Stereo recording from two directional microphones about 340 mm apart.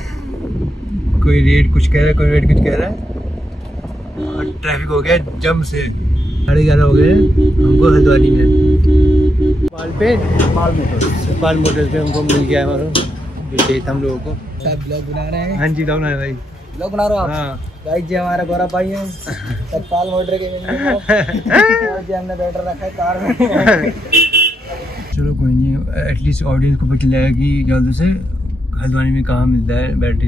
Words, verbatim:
कोई रेड कुछ कह रहा है, कोई रेड कुछ कह रहा है। और ट्रैफिक हो गया जम से, साढ़े ग्यारह हो गए हमको हल्द्वानी में। पाल पे पाल मोटर्स पाल मोटर्स पे हमको मिल गया हमारा जो चाहिए हम लोगों को। सब ब्लॉग बना रहे हैं। हाँ जी ब्लॉग बना रहे भाई, ब्लॉग बना रहे हो आप? हाँ भाई जी हमारा गौरव भाई है सब पाल मोटर के जी हमने बैटर रखा है कार में। चलो कोई नहीं, एटलीस्ट ऑडियंस को पता चलेगा कि जल्द से हल्द्वानी में कहाँ मिलता है बैटरी।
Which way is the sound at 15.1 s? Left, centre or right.
Right.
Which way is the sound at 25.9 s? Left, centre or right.
Centre.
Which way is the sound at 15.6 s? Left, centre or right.
Centre.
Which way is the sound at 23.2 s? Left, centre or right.
Centre.